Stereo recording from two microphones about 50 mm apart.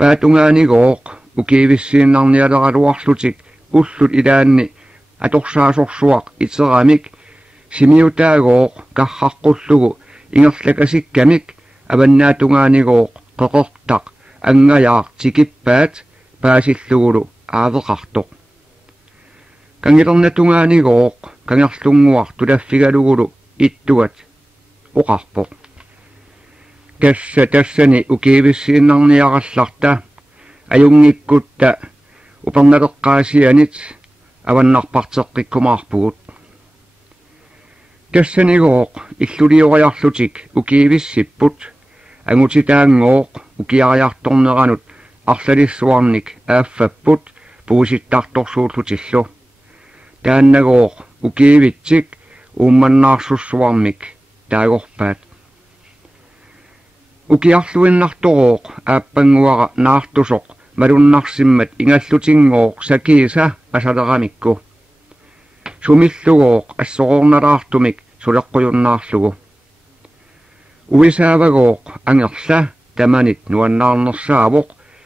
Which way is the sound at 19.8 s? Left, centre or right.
Centre.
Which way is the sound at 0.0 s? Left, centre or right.
Centre.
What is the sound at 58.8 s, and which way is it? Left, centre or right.
Speech, right.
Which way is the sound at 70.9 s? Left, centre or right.
Right.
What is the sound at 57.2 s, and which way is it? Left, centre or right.
Speech, centre.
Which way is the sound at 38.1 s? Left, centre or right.
Right.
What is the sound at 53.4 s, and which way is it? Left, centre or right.
Speech, right.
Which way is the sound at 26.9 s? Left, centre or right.
Right.